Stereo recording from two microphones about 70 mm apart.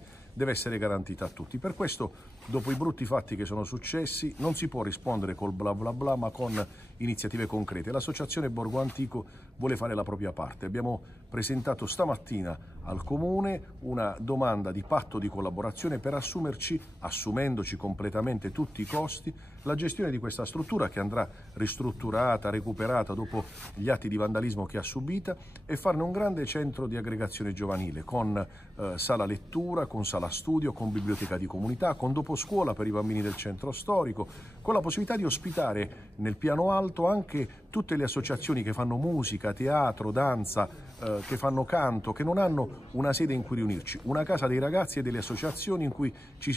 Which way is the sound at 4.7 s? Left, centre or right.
Left.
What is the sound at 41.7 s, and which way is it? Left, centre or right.
Speech, left.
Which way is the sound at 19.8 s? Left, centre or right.
Left.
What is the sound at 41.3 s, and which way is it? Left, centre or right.
Speech, centre.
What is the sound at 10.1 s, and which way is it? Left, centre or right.
A man's voice, left.